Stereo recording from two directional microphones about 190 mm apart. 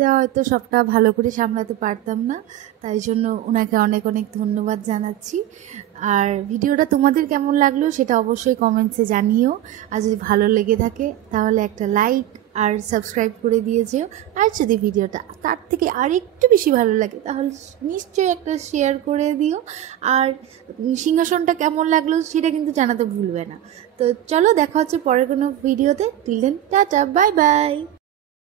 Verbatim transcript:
হয়তো সবটা ভালো করে সামলাতে পারতাম না, তাই জন্য ওনাকে অনেক অনেক ধন্যবাদ জানাচ্ছি। আর ভিডিওটা তোমাদের কেমন লাগলো সেটা অবশ্যই কমেন্টসে জানিও। আর যদি ভালো লেগে থাকে তাহলে একটা লাইক আর সাবস্ক্রাইব করে দিয়ে যেও। আর যদি ভিডিওটা তার থেকে আর একটু বেশি ভালো লাগে তাহলে নিশ্চয়ই একটা শেয়ার করে দিও। আর সিংহাসনটা কেমন লাগলো সেটা কিন্তু জানাতে ভুলবে না। তো চলো দেখা হচ্ছে পরের কোনো ভিডিওতে। Till then tata, bye bye.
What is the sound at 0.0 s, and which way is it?
A woman's voice, 45° right (ahead or behind).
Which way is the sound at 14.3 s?
45° right (ahead or behind).